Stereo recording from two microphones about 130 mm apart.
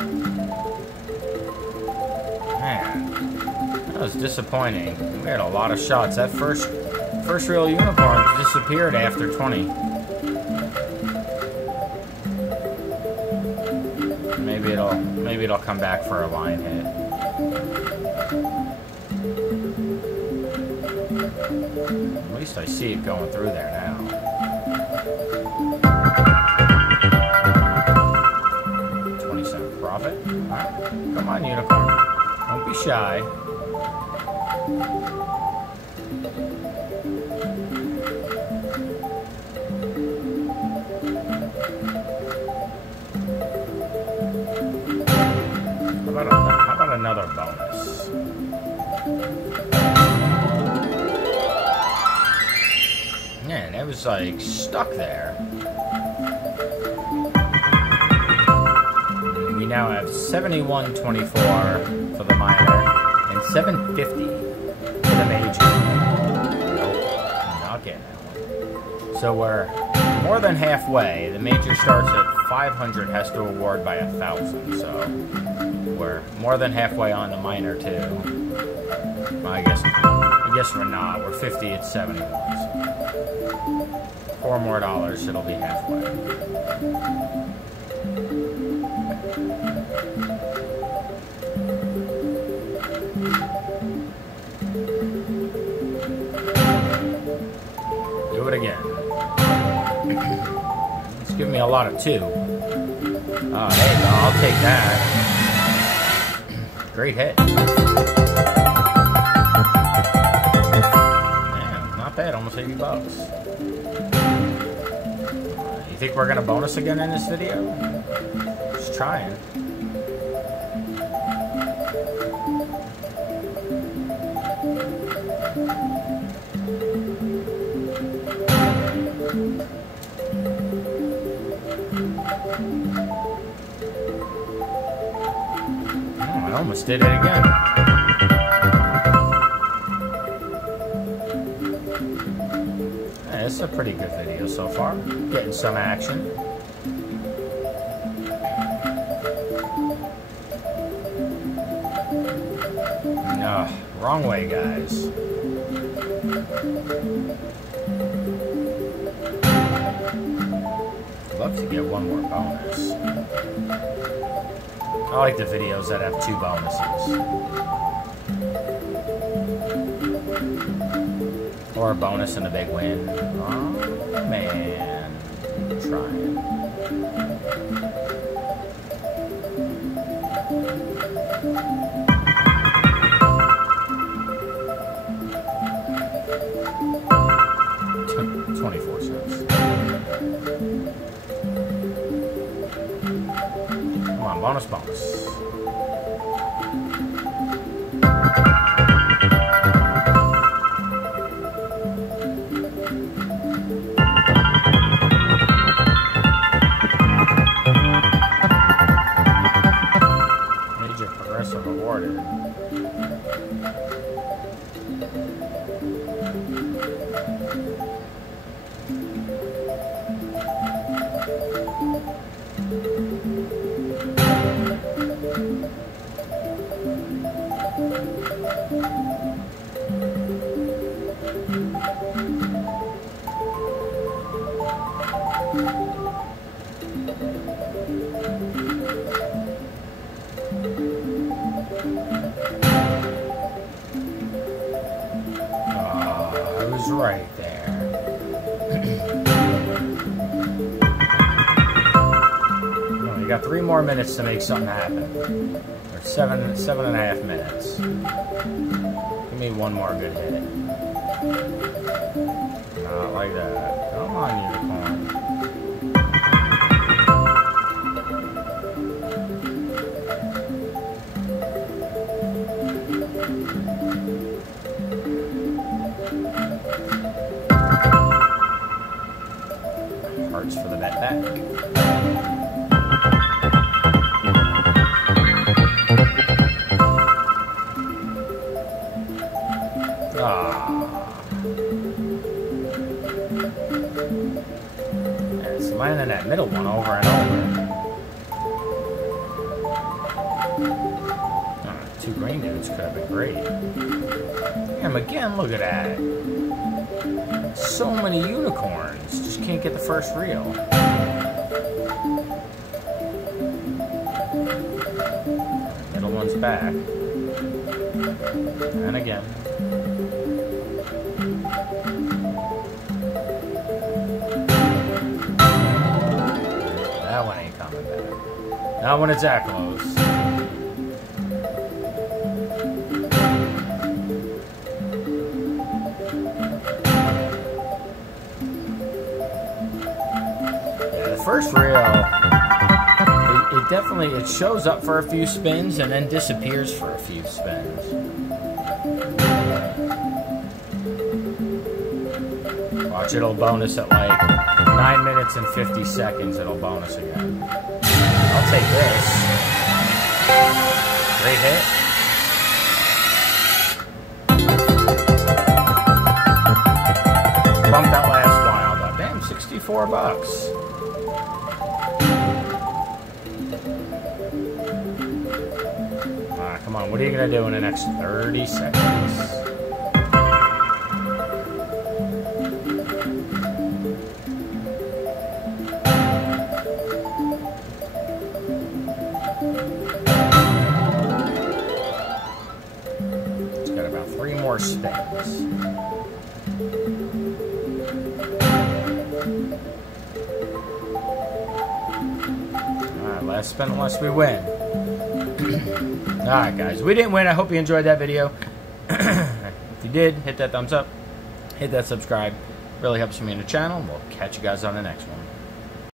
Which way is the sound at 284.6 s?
20° left (ahead or behind).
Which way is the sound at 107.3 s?
20° left (ahead or behind).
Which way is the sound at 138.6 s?
20° left (ahead or behind).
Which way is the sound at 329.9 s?
50° right (ahead or behind).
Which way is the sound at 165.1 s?
20° right (ahead or behind).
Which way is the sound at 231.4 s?
20° left (ahead or behind).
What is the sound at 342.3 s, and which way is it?
Music, 20° left (ahead or behind).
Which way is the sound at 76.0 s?
15° right (ahead or behind).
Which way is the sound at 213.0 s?
20° left (ahead or behind).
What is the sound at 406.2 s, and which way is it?
A man's voice, 20° right (ahead or behind).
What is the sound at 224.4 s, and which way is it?
Music, 20° left (ahead or behind).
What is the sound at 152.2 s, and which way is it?
Music, 20° left (ahead or behind).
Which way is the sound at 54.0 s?
5° right (ahead or behind).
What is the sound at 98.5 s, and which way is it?
Music, 15° right (ahead or behind).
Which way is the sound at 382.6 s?
20° left (ahead or behind).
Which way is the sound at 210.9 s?
20° right (ahead or behind).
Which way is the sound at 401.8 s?
20° left (ahead or behind).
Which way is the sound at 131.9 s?
20° left (ahead or behind).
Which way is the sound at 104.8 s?
25° left (ahead or behind).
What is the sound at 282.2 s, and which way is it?
Music, 20° left (ahead or behind).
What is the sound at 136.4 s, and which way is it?
Speech, 20° right (ahead or behind).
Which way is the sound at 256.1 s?
20° right (ahead or behind).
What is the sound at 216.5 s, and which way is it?
Music, 20° left (ahead or behind).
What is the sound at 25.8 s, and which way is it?
Music, 20° left (ahead or behind).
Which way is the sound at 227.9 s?
20° left (ahead or behind).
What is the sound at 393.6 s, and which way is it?
Music, 20° right (ahead or behind).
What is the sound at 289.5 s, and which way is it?
Music, 20° left (ahead or behind).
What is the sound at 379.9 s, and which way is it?
Music, 20° left (ahead or behind).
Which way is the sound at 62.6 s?
20° left (ahead or behind).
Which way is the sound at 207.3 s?
20° left (ahead or behind).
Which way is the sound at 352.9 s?
20° right (ahead or behind).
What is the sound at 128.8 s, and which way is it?
Music, 25° left (ahead or behind).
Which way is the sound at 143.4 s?
20° right (ahead or behind).